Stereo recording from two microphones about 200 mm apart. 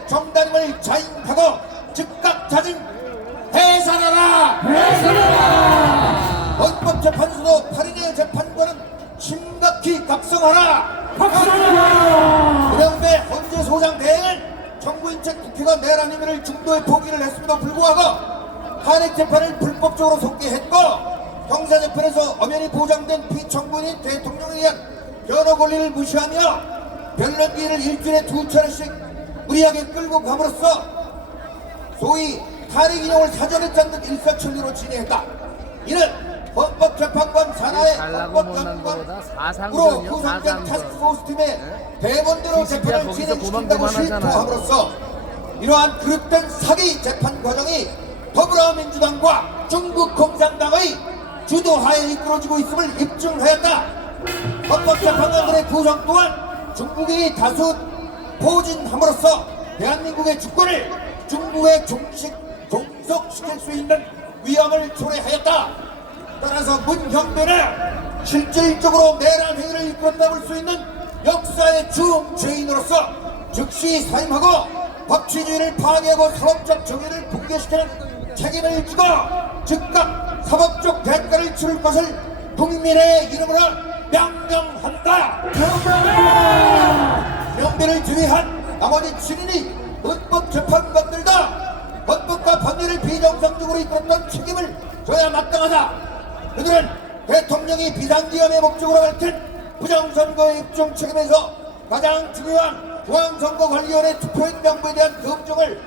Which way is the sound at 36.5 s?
30° left (ahead or behind).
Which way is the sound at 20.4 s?
30° left (ahead or behind).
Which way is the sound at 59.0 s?
35° left (ahead or behind).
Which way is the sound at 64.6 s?
35° left (ahead or behind).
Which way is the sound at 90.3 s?
30° left (ahead or behind).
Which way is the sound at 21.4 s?
35° left (ahead or behind).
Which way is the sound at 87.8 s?
30° left (ahead or behind).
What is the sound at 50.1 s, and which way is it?
A man's voice, 30° left (ahead or behind).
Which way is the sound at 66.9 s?
30° left (ahead or behind).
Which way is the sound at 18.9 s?
35° left (ahead or behind).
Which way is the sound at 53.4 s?
30° left (ahead or behind).